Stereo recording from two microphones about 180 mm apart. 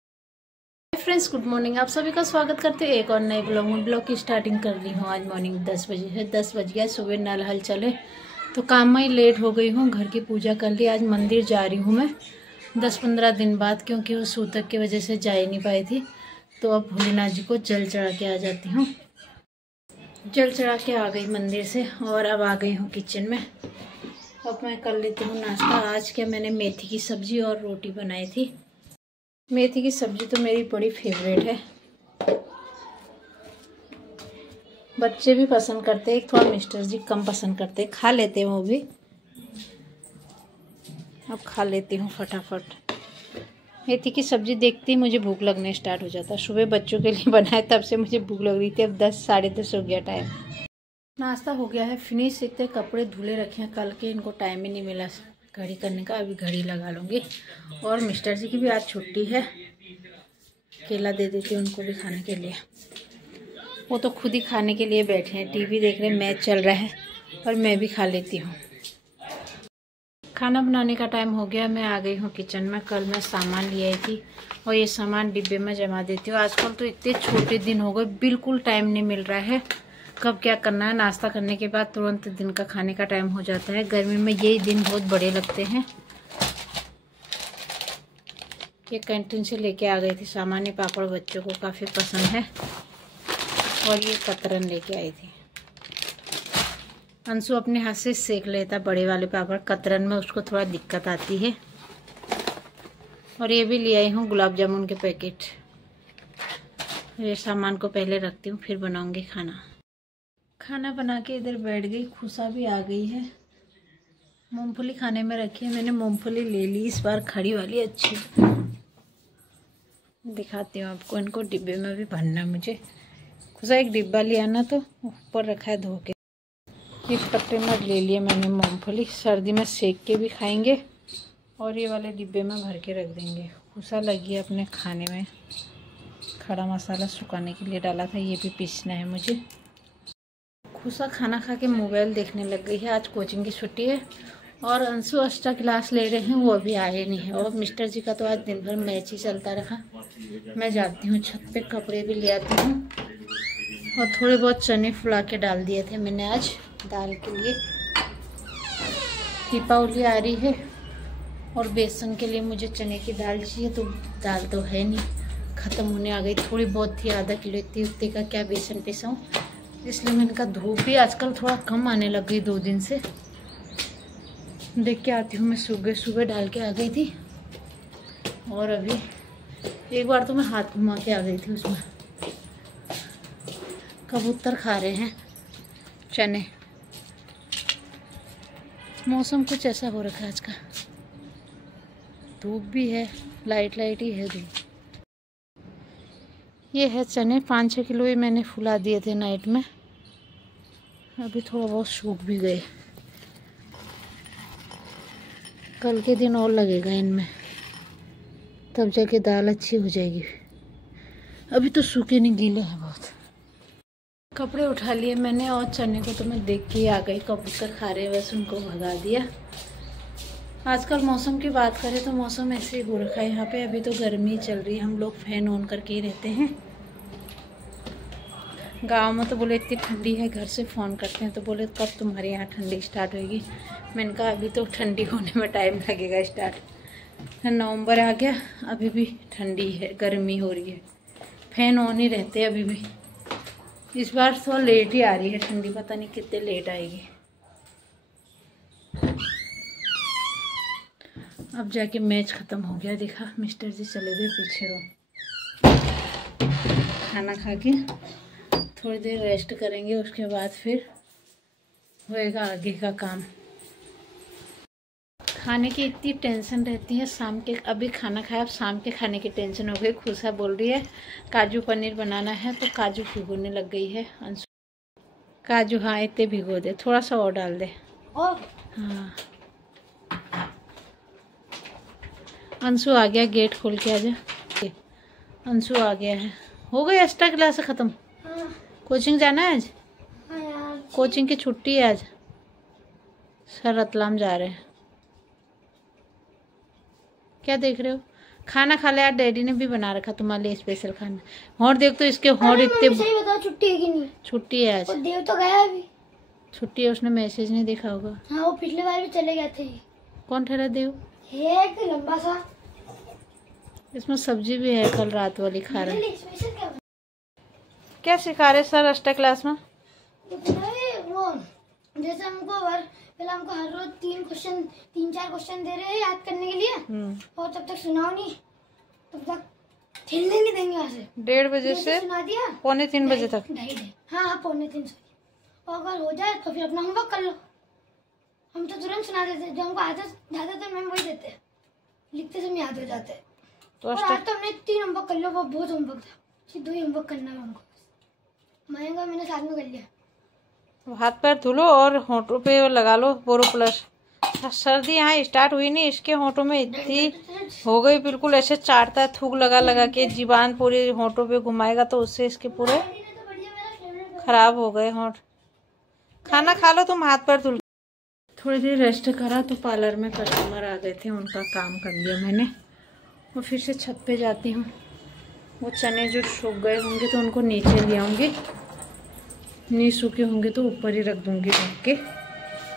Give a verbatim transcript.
Friends good morning, आप सभी का स्वागत करते हैं एक और नए ब्लॉग में। ब्लॉग की स्टार्टिंग कर रही हूँ आज मॉर्निंग दस बजे है। दस बज गया, सुबह नल हल चले तो काम में ही लेट हो गई हूँ। घर की पूजा कर ली। आज मंदिर जा रही हूँ मैं दस पंद्रह दिन बाद, क्योंकि वो सूतक की वजह से जा ही नहीं पाई थी। तो अब भोलेनाथ जी को जल चढ़ा के आ जाती हूँ। जल चढ़ा के आ गई मंदिर से और अब आ गई हूँ किचन में। अब मैं कर लेती हूँ नाश्ता। आज क्या मैंने मेथी की सब्ज़ी और रोटी बनाई थी। मेथी की सब्ज़ी तो मेरी बड़ी फेवरेट है, बच्चे भी पसंद करते हैं। थोड़ा मिस्टर जी कम पसंद करते, खा लेते हैं वो भी। अब खा लेती हूँ फटाफट। मेथी की सब्ज़ी देखते ही मुझे भूख लगने स्टार्ट हो जाता। सुबह बच्चों के लिए बनाए तब से मुझे भूख लग रही थी। अब दस साढ़े दस हो गया टाइम। नाश्ता हो गया है फिनिश। इतने कपड़े धुले रखे हैं कल के, इनको टाइम ही नहीं मिला घड़ी करने का। अभी घड़ी लगा लूँगी। और मिस्टर जी की भी आज छुट्टी है, केला दे देती हूँ उनको भी खाने के लिए। वो तो खुद ही खाने के लिए बैठे हैं, टीवी देख रहे हैं, मैच चल रहा है और मैं भी खा लेती हूँ। खाना बनाने का टाइम हो गया। मैं आ गई हूँ किचन में। कल मैं सामान ले आई थी और ये सामान डिब्बे में जमा देती हूँ। आजकल तो इतने छोटे दिन हो गए, बिल्कुल टाइम नहीं मिल रहा है कब क्या करना है। नाश्ता करने के बाद तुरंत दिन का खाने का टाइम हो जाता है। गर्मी में यही दिन बहुत बड़े लगते हैं। ये कैंटीन से लेके आ गई थी सामान। ये पापड़ बच्चों को काफ़ी पसंद है और ये कतरन लेके आई थी। अंशु अपने हाथ से सेक लेता बड़े वाले पापड़, कतरन में उसको थोड़ा दिक्कत आती है। और ये भी ले आई हूँ गुलाब जामुन के पैकेट। ये सामान को पहले रखती हूँ, फिर बनाऊँगी खाना। खाना बना के इधर बैठ गई। खुशा भी आ गई है। मूंगफली खाने में रखी है। मैंने मूंगफली ले ली इस बार, खड़ी वाली अच्छी। दिखाती हूँ आपको। इनको डिब्बे में भी भरना मुझे। खुशा एक डिब्बा लिया ना, तो ऊपर रखा है धो के। एक पत्ते में ले लिया मैंने मूंगफली। सर्दी में सेक के भी खाएंगे और ये वाले डिब्बे में भर के रख देंगे। खुशा लगी है अपने खाने में। खड़ा मसाला सुखाने के लिए डाला था, ये भी पीसना है मुझे। खुशा खाना खा के मोबाइल देखने लग गई है। आज कोचिंग की छुट्टी है और अंशु एक्स्ट्रा क्लास ले रहे हैं, वो अभी आए नहीं है। और मिस्टर जी का तो आज दिन भर मैच ही चलता रहा। मैं जाती हूँ छत पे, कपड़े भी ले आती हूँ। और थोड़े बहुत चने फुला के डाल दिए थे मैंने आज दाल के लिए। दीपावली आ रही है और बेसन के लिए मुझे चने की दाल चाहिए, तो दाल तो है नहीं, ख़त्म होने आ गई। थोड़ी बहुत थी, आधा किलो। इतनी उतने का क्या बेसन पिसाऊँ, इसलिए मैंने कहा धूप भी आजकल थोड़ा कम आने लग गई दो दिन से। देख के आती हूँ। मैं सुबह सुबह डाल के आ गई थी और अभी एक बार तो मैं हाथ घुमा के आ गई थी उसमें। कबूतर खा रहे हैं चने। मौसम कुछ ऐसा हो रखा है आज का, धूप भी है, लाइट लाइट ही है धूप। ये है चने, पाँच छः किलो ही मैंने फुला दिए थे नाइट में। अभी थोड़ा बहुत सूख भी गए, कल के दिन और लगेगा इनमें, तब जाके दाल अच्छी हो जाएगी। अभी तो सूखे नहीं, गीले हैं बहुत। कपड़े उठा लिए मैंने और चने को तो मैं देख के ही आ गई, कबूतर खा रहे, बस उनको भगा दिया। आजकल मौसम की बात करें तो मौसम ऐसे ही हो रखा है यहाँ पे। अभी तो गर्मी चल रही है, हम लोग फैन ऑन करके ही रहते हैं। गांव में तो बोले इतनी ठंडी है, घर से फ़ोन करते हैं तो बोले कब तुम्हारे यहाँ ठंडी स्टार्ट होगी। मैंने कहा अभी तो ठंडी होने में टाइम लगेगा स्टार्ट। नवंबर आ गया, अभी भी ठंडी है, गर्मी हो रही है, फैन ऑन ही रहते हैं अभी भी। इस बार तो लेट ही आ रही है ठंडी, पता नहीं कितने लेट आएगी। अब जाके मैच ख़त्म हो गया, देखा मिस्टर जी चले गए पीछे रो। खाना खा के थोड़ी देर रेस्ट करेंगे, उसके बाद फिर होएगा आगे का काम। खाने की इतनी टेंशन रहती है शाम के, अभी खाना खाया, अब शाम के खाने की टेंशन हो गई। खुशा बोल रही है काजू पनीर बनाना है तो काजू भिगोने लग गई है। अंशु काजू हाँ इतने भिगो दे, थोड़ा सा और डाल दे। और हाँ अंशु आ गया, गेट खोल के आजा। अंशु आ गया है, हो गई एक्स्ट्रा क्लास ख़त्म। हाँ। कोचिंग जाना है आज? हाँ, कोचिंग की छुट्टी है आज, सर रतलाम जा रहे हैं। क्या देख रहे हो? खाना खा ले यार, डैडी ने भी बना रखा तुम्हारे लिए स्पेशल खाना। होड़ देख तो इसके होड़ इतने। छुट्टी है कि नहीं? छुट्टी है आज। देव तो गया अभी। छुट्टी है, उसने मैसेज नहीं देखा होगा। हाँ वो पिछले बार भी चले गए थे। कौन ठहरा देव? एक लंबा सा, इसमें सब्जी भी है, कल रात वाली खा रहे। क्या सिखा रहे सर एक्स्ट्रा क्लास में? वो जैसे हमको हर पहले हमको हर रोज तीन क्वेश्चन तीन चार क्वेश्चन दे रहे हैं याद करने के लिए, और तब तक सुनाओ नहीं, तब तक खेलने नहीं देंगे वहाँ से। डेढ़ बजे से सुना दिया पौने तीन बजे तक। हाँ हाँ पौने तीन से, और अगर हो जाए तो फिर अपना होमवर्क कर लो। हम तो तुरंत सुना देते, जो हमको आदत ज्यादातर मैम वही देते हैं, लिखते समय याद हो जाते हैं। तो आज तो हमने तीन होमवर्क कर लिया, वो बहुत होमवर्क था, सिर्फ दो ही होमवर्क करना है हमको। मयंका मैंने साथ में कर लिया। हाथ पैर धुलो और होंठों पे लगा लो बोरो प्लस। सर्दी यहाँ स्टार्ट हुई नहीं, इसके होंठों में इतनी हो गई, बिल्कुल ऐसे चाटता है, थूक लगा लगा के जीवान पूरी होंठों पे घुमाएगा तो उससे इसके पूरे खराब हो गए होंठ। खाना खा लो तुम, हाथ पैर धुल। थोड़ी देर रेस्ट करा तो पार्लर में कस्टमर आ गए थे, उनका काम कर लिया मैंने, और फिर से छत पे जाती हूँ। वो चने जो सूख गए होंगे तो उनको नीचे ले आऊँगी, नहीं सूखे होंगे तो ऊपर ही रख दूँगी ढक के।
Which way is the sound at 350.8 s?
15° left (ahead or behind).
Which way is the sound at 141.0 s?
5° left (ahead or behind).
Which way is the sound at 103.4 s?
Centre (ahead or behind).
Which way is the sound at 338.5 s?
Centre (ahead or behind).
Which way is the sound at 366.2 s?
15° left (ahead or behind).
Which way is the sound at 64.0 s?
Centre (ahead or behind).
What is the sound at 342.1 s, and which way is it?
A woman's voice, centre (ahead or behind).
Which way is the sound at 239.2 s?
5° left (ahead or behind).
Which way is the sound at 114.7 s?
Centre (ahead or behind).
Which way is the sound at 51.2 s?
10° right (ahead or behind).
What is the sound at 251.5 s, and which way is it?
A woman's voice, 5° left (ahead or behind).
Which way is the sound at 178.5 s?
10° left (ahead or behind).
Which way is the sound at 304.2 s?
5° left (ahead or behind).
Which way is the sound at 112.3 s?
35° right (ahead or behind).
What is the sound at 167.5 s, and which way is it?
A woman's voice, 5° left (ahead or behind).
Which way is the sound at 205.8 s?
20° left (ahead or behind).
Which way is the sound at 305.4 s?
30° left (ahead or behind).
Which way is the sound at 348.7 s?
Centre (ahead or behind).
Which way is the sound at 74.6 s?
Centre (ahead or behind).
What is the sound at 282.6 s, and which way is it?
A woman's voice, centre (ahead or behind).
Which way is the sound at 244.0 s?
5° left (ahead or behind).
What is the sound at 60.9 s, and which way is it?
A woman's voice, centre (ahead or behind).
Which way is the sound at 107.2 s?
Centre (ahead or behind).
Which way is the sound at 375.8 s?
5° left (ahead or behind).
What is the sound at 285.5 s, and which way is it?
A woman's voice, 5° left (ahead or behind).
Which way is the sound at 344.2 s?
Centre (ahead or behind).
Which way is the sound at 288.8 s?
5° left (ahead or behind).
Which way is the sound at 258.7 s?
10° left (ahead or behind).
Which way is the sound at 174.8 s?
10° left (ahead or behind).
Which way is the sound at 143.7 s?
5° left (ahead or behind).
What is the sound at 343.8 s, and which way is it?
Speech, 15° left (ahead or behind).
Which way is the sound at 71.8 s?
Centre (ahead or behind).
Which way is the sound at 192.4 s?
Centre (ahead or behind).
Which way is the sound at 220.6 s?
5° left (ahead or behind).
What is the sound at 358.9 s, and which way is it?
Speech, 10° left (ahead or behind).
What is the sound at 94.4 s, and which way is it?
Speech, 20° right (ahead or behind).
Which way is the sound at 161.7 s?
Centre (ahead or behind).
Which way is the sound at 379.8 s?
15° left (ahead or behind).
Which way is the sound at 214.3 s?
Centre (ahead or behind).